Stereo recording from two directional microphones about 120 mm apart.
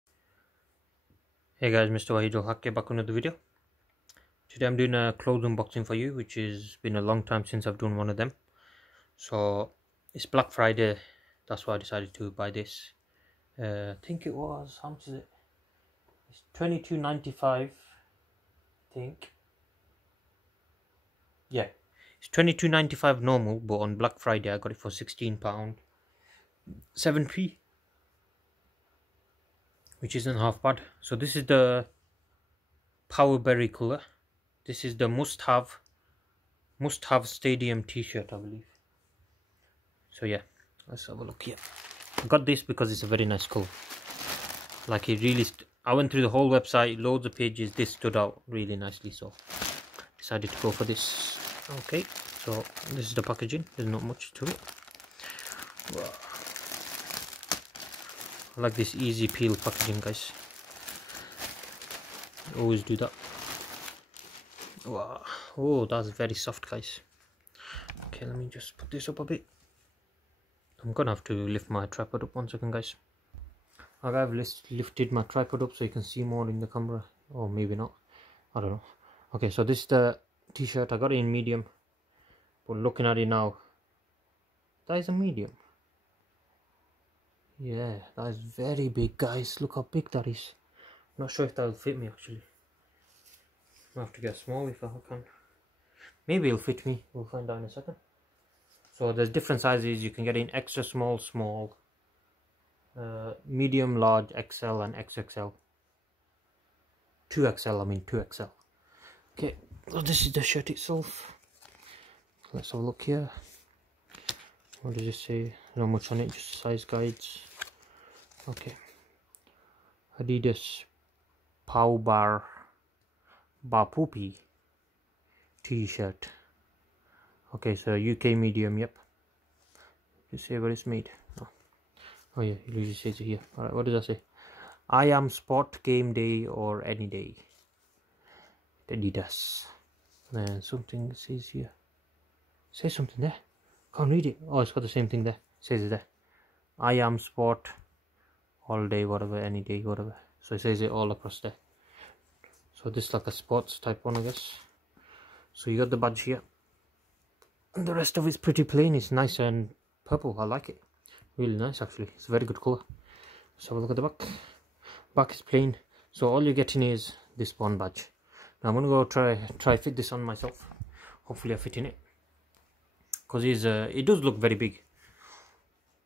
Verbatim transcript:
Hey guys, Mister Wahid Al-Haq back on another video. Today I'm doing a clothes unboxing for you, which has been a long time since I've done one of them. So it's Black Friday, that's why I decided to buy this. Uh, I think it was, how much is it? It's twenty-two ninety-five, I think. Yeah, it's twenty-two ninety-five normal, but on Black Friday I got it for sixteen pounds seven p, which isn't half bad. So this is the Powerberry colour. This is the must-have must-have stadium t-shirt, I believe. So yeah, let's have a look here. I got this because it's a very nice colour. Like it really, I went through the whole website, loads of pages, this stood out really nicely, so decided to go for this. Okay, so this is the packaging. There's not much to it. Wow. I like this easy peel packaging, guys. Always do that. Wow. Oh, that's very soft, guys. Okay, let me just put this up a bit. I'm gonna have to lift my tripod up one second, guys. I've lifted my tripod up so you can see more in the camera, or maybe not, I don't know. Okay, so this is the t-shirt. I got it in medium, but looking at it now, that is a medium. Yeah, that is very big, guys. Look how big that is. I'm not sure if that will fit me, actually. I'll have to get small if I can. Maybe it'll fit me. We'll find out in a second. So there's different sizes. You can get in extra small, small, uh, medium, large, X L, and X X L. two X L, I mean two X L. Okay, so this is the shirt itself. Let's have a look here. What does it say? Not much on it, just size guides. Okay. Adidas Power Bapupi t-shirt. Okay, so U K medium, yep. Just say where it's made. Oh, oh yeah, it usually says it here. Alright, what does that say? I am sport game day or any day. Adidas. And something says here. Say something there. Can't read it. Oh, it's got the same thing there. It says it there. I am sport all day, whatever, any day, whatever. So it says it all across there. So this is like a sports type one, I guess. So you got the badge here. And the rest of it's pretty plain. It's nice and purple. I like it. Really nice, actually. It's a very good colour. Let's have a look at the back. Back is plain. So all you're getting is this one badge. Now I'm going to go try try fit this on myself. Hopefully I fit in it. Because uh, it does look very big.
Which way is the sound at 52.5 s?
5° right (ahead or behind).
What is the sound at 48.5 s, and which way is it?
Speech, 20° right (ahead or behind).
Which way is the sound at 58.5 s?
10° left (ahead or behind).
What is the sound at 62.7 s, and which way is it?
Speech, 45° left (ahead or behind).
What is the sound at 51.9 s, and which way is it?
Speech, 15° right (ahead or behind).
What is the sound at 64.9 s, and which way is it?
Speech, centre (ahead or behind).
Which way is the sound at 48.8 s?
40° right (ahead or behind).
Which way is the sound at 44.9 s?
5° right (ahead or behind).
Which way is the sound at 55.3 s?
10° left (ahead or behind).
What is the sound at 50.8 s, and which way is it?
Speech, 40° right (ahead or behind).